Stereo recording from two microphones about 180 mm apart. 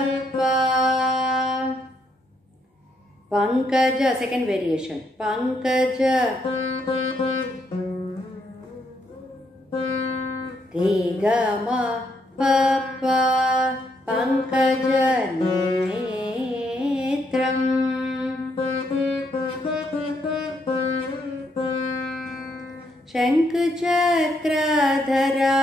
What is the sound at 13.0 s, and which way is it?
Music, 5° right (ahead or behind).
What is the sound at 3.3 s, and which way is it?
A woman's voice, 5° right (ahead or behind).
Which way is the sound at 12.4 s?
5° right (ahead or behind).